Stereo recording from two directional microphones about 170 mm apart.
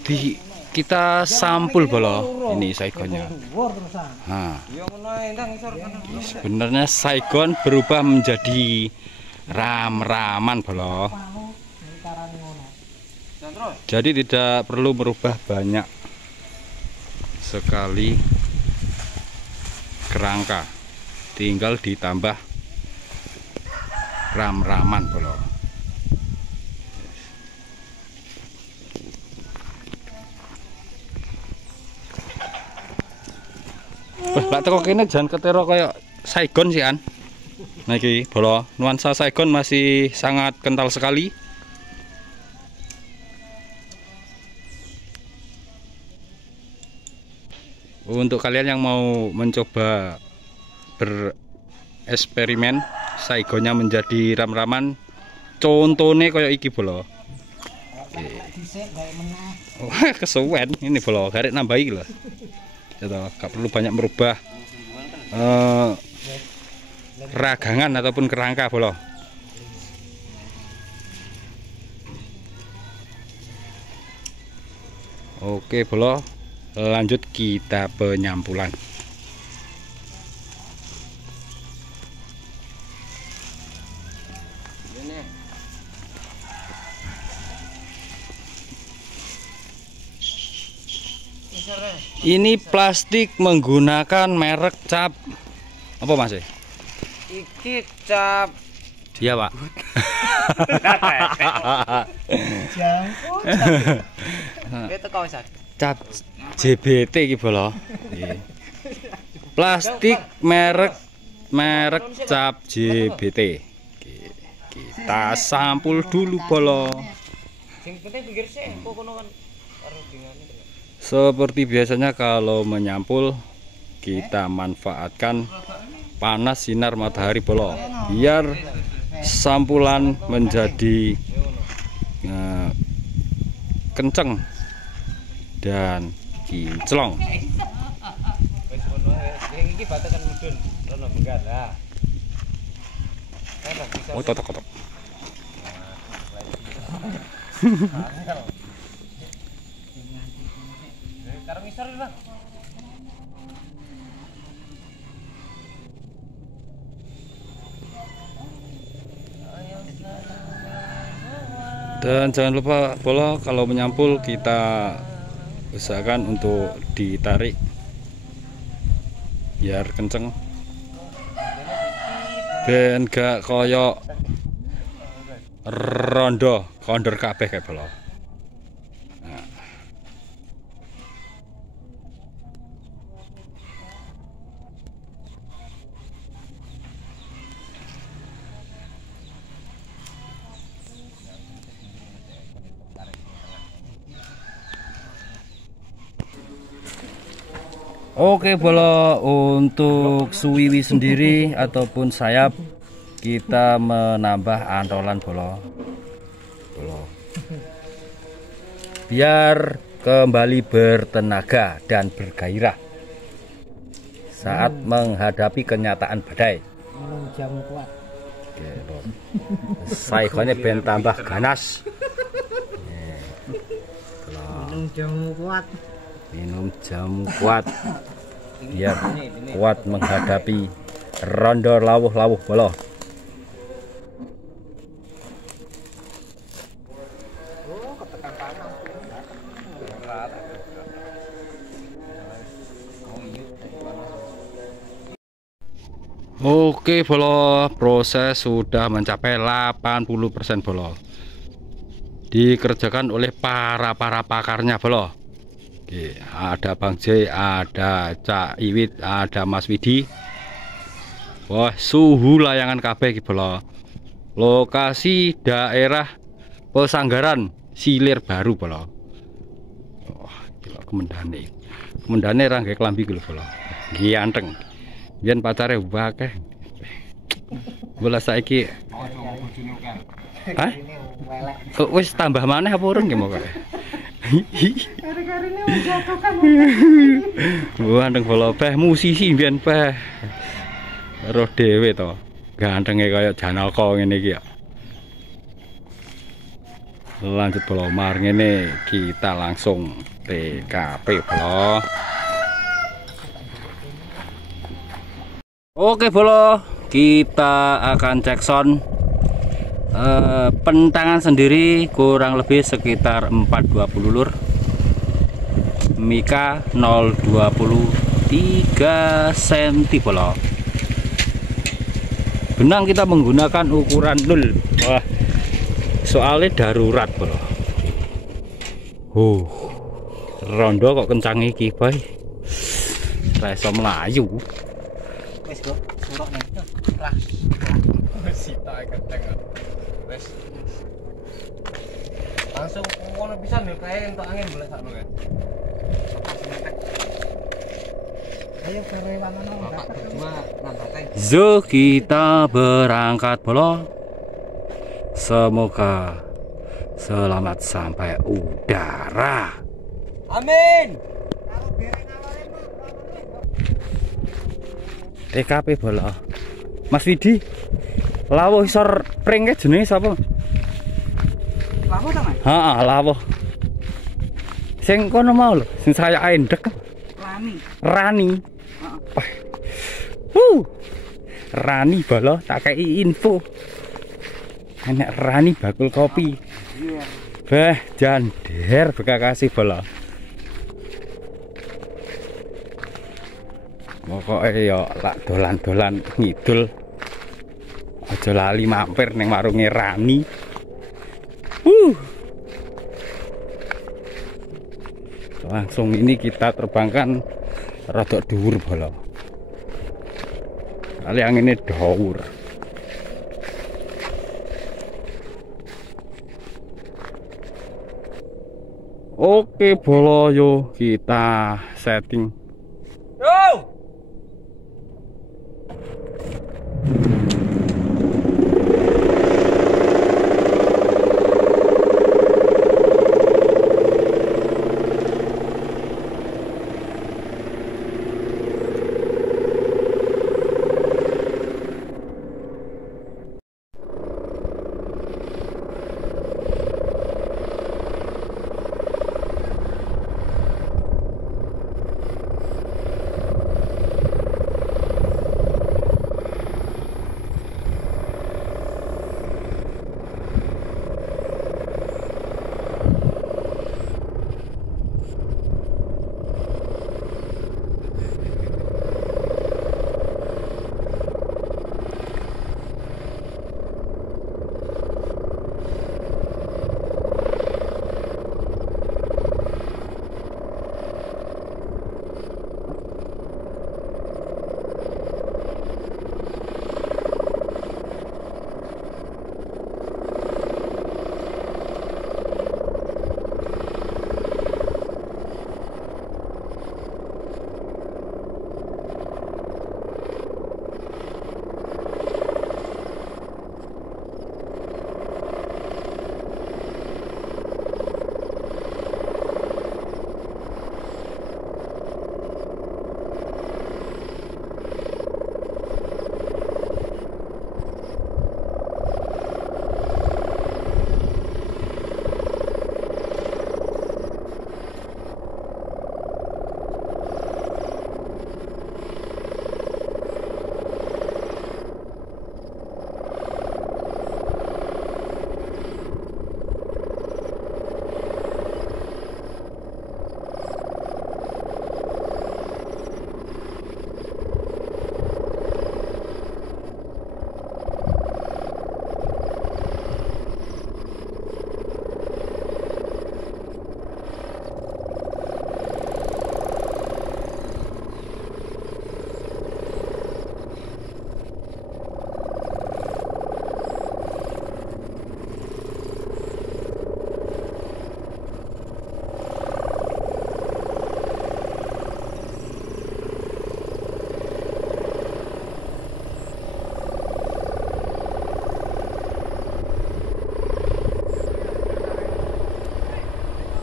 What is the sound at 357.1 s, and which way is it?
Speech, 10° left (ahead or behind).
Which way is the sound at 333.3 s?
10° left (ahead or behind).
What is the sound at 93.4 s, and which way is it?
Snicker, centre (ahead or behind).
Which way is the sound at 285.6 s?
10° left (ahead or behind).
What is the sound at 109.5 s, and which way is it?
Snicker, 5° left (ahead or behind).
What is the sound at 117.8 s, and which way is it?
Speech, 50° right (ahead or behind).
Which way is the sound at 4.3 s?
Centre (ahead or behind).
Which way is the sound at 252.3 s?
5° left (ahead or behind).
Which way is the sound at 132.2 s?
5° left (ahead or behind).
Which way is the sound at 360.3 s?
30° right (ahead or behind).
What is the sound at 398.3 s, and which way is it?
Speech, 15° left (ahead or behind).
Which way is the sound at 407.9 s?
20° left (ahead or behind).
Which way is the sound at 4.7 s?
15° right (ahead or behind).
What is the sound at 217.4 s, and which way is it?
Speech, 30° left (ahead or behind).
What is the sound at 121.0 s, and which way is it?
Speech, 5° left (ahead or behind).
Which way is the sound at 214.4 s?
15° left (ahead or behind).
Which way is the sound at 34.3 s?
5° left (ahead or behind).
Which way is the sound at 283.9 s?
10° left (ahead or behind).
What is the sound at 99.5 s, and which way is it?
Speech, 10° left (ahead or behind).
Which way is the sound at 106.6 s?
10° left (ahead or behind).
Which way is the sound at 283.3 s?
10° right (ahead or behind).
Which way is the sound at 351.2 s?
5° right (ahead or behind).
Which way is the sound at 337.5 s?
20° left (ahead or behind).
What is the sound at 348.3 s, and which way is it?
Speech, 60° right (ahead or behind).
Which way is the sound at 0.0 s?
10° left (ahead or behind).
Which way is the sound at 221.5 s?
60° left (ahead or behind).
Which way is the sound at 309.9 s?
5° left (ahead or behind).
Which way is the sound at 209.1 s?
20° left (ahead or behind).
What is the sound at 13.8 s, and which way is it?
Speech, 5° left (ahead or behind).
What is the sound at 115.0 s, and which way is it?
Snicker, centre (ahead or behind).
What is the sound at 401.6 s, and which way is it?
Speech, 10° left (ahead or behind).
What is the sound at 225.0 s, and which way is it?
Speech, 25° left (ahead or behind).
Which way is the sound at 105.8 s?
15° left (ahead or behind).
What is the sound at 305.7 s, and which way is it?
Speech, 5° left (ahead or behind).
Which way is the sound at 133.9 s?
5° left (ahead or behind).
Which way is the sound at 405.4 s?
5° left (ahead or behind).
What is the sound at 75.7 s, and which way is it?
Speech, 5° right (ahead or behind).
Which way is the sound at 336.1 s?
Centre (ahead or behind).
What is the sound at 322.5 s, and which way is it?
Speech, centre (ahead or behind).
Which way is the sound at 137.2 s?
35° left (ahead or behind).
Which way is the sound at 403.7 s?
Centre (ahead or behind).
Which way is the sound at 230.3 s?
20° left (ahead or behind).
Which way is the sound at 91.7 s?
30° right (ahead or behind).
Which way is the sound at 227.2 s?
50° right (ahead or behind).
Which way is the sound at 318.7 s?
Centre (ahead or behind).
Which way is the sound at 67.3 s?
Centre (ahead or behind).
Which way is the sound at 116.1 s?
Centre (ahead or behind).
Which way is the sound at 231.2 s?
15° left (ahead or behind).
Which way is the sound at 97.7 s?
10° left (ahead or behind).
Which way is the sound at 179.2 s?
Centre (ahead or behind).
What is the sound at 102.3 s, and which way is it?
Speech, 15° right (ahead or behind).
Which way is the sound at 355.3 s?
5° left (ahead or behind).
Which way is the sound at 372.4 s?
10° left (ahead or behind).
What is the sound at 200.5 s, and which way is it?
Speech, 10° left (ahead or behind).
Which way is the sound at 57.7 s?
Centre (ahead or behind).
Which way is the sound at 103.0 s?
5° left (ahead or behind).